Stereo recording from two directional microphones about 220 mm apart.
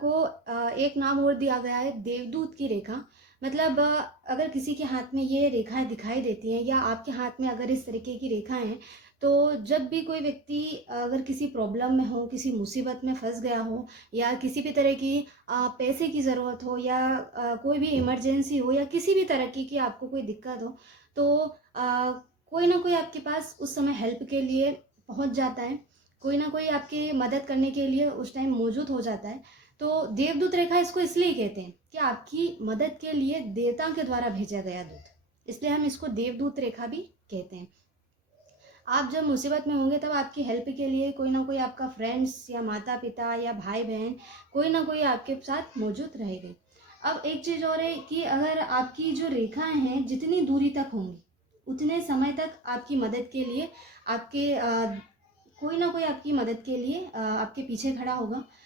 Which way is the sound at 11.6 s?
50° right (ahead or behind).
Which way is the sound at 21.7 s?
40° right (ahead or behind).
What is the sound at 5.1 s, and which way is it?
A woman's voice, 50° right (ahead or behind).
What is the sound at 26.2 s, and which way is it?
A woman's voice, 50° right (ahead or behind).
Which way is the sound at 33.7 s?
50° right (ahead or behind).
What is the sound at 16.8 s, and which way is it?
A woman's voice, 45° right (ahead or behind).